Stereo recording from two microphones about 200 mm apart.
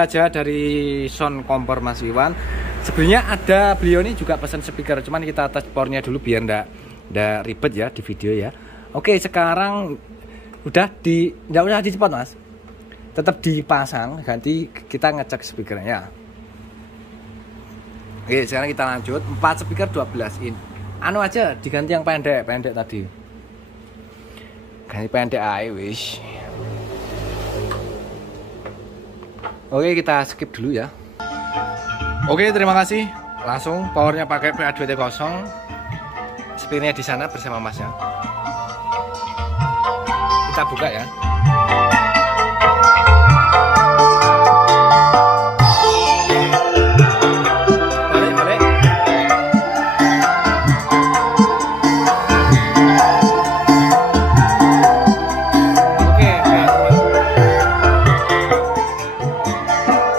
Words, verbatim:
Aja dari sound kompor Mas Iwan. Sebenarnya ada beliau ini juga pesan speaker, cuman kita tes powernya dulu biar ndak ndak ribet ya di video ya. Oke, sekarang udah di ndak usah dicepot Mas. Tetap dipasang, ganti kita ngecek speakernya. Oke, sekarang kita lanjut. empat speaker dua belas in. Anu aja diganti yang pendek, pendek tadi. Ganti pendek ae wis. Oke, kita skip dulu ya. Oke, terima kasih. Langsung powernya pakai P A dua T nol. Speakernya di sana bersama Masnya. Kita buka ya. Balik, balik. Oke, oke.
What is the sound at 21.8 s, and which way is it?
Speech, 5° right (ahead or behind).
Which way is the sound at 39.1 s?
Centre (ahead or behind).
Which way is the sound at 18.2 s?
10° left (ahead or behind).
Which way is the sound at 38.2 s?
25° left (ahead or behind).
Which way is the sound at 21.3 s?
20° right (ahead or behind).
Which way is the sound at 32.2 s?
Centre (ahead or behind).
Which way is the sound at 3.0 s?
5° left (ahead or behind).